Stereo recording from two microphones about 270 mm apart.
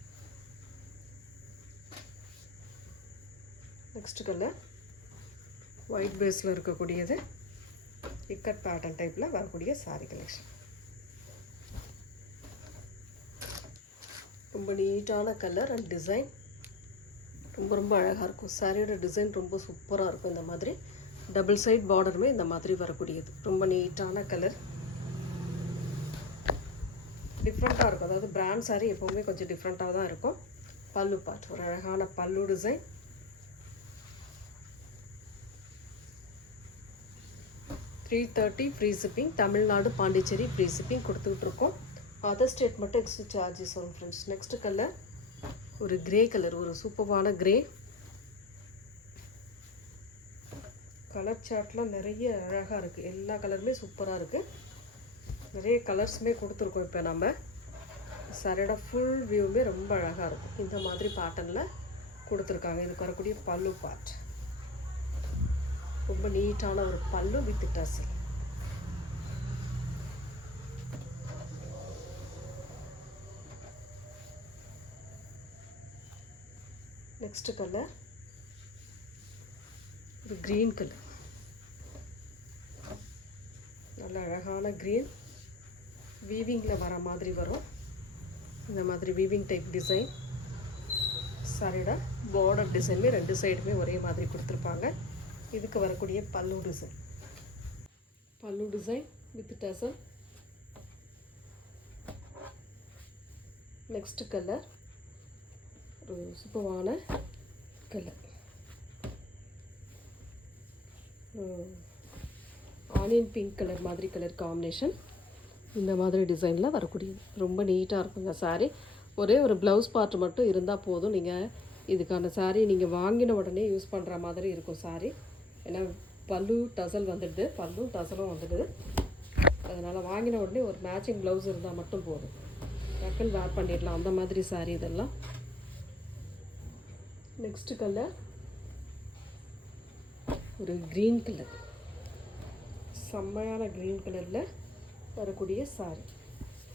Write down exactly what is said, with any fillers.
Next colour white பேஸில் இருக்கக்கூடியது ikat pattern டைப்பில் வரக்கூடிய சாரீ கலெக்ஷன். ரொம்ப நீட்டான கலர் அண்ட் டிசைன் ரொம்ப ரொம்ப அழகாக இருக்கும். சாரியோட டிசைன் ரொம்ப சூப்பராக இருக்கும். இந்த மாதிரி டபுள் சைட் பார்டருமே இந்த மாதிரி வரக்கூடியது ரொம்ப நீட்டான கலர், டிஃப்ரெண்ட்டாக இருக்கும். அதாவது பிராண்ட் சாரீ எப்போவுமே கொஞ்சம் டிஃப்ரெண்ட்டாக தான் இருக்கும். பல்லு பார்ட் ஒரு அழகான பல்லு design, three thirty free shipping, Tamil Nadu Pondicherry free shipping கொடுத்துக்கிட்டுருக்கோம். Other state மட்டும் எக்ஸ்ட்ரா சார்ஜஸ் வரும் ஃப்ரெண்ட்ஸ். நெக்ஸ்ட் கலர் ஒரு கிரே கலர், ஒரு சூப்பரான கிரே கலர். சார்ட்லாம் நிறைய அழகாக இருக்குது, எல்லா கலருமே சூப்பராக இருக்குது. நிறைய கலர்ஸுமே கொடுத்துருக்கோம். இப்போ நம்ம சாரியோட ஃபுல் வியூவுமே ரொம்ப அழகாக இருக்கும். இந்த மாதிரி பேட்டர்னில் கொடுத்துருக்காங்க. இதுக்கு வரக்கூடிய பல்லு பார்ட் ரொம்ப நீட்டான ஒரு பல்லு வித் டசல். நெக்ஸ்ட் கலர் ஒரு க்ரீன் கலர், நல்ல அழகான க்ரீன் வீவிங்கில் வர மாதிரி வரும். இந்த மாதிரி வீவிங் டைப் டிசைன். சாரியோட பார்டர் டிசைனுமே ரெண்டு சைடுமே ஒரே மாதிரி கொடுத்துருப்பாங்க. இதுக்கு வரக்கூடிய பல்லு டிசைன், பல்லு டிசைன் வித் டசல். நெக்ஸ்ட் கலர் ஒரு சூப்பரான கலர், ஆனியன் பிங்க் கலர் மாதிரி கலர் காம்பினேஷன். இந்த மாதிரி டிசைனில் வரக்கூடியது ரொம்ப நீட்டாக இருக்குங்க சாரீ. ஒரே ஒரு ப்ளவுஸ் பார்ட் மட்டும் இருந்தால் போதும். நீங்கள் இதுக்கான சாரீ நீங்கள் வாங்கின உடனே யூஸ் பண்ணுற மாதிரி இருக்கும் சாரீ. ஏன்னா பல்லு டசல் வந்துடுது, பல்லும் டசலும் வந்துடுது. அதனால் வாங்கின உடனே ஒரு மேட்சிங் ப்ளவுஸ் இருந்தால் மட்டும் போதும், டக்குன்னு வேர் பண்ணிடலாம். அந்த மாதிரி சாரீ இதெல்லாம். நெக்ஸ்ட் கலர் ஒரு க்ரீன் கலர், செம்மையான க்ரீன் கலரில் வரக்கூடிய சாரீ.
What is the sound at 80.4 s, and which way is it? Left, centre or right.
Speech, left.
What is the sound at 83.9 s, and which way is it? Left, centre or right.
Cricket, left.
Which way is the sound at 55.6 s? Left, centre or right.
Left.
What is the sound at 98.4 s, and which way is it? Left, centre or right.
Speech, centre.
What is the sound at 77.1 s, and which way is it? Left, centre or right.
Speech, left.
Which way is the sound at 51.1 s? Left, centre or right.
Left.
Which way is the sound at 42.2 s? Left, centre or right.
Left.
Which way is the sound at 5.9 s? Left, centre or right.
Left.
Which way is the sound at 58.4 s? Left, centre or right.
Left.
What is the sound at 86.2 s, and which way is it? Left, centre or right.
Speech, left.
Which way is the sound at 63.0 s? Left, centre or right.
Left.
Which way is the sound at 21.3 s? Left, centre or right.
Left.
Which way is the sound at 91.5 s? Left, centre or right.
Left.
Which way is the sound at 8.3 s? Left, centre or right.
Left.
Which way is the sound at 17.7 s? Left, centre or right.
Left.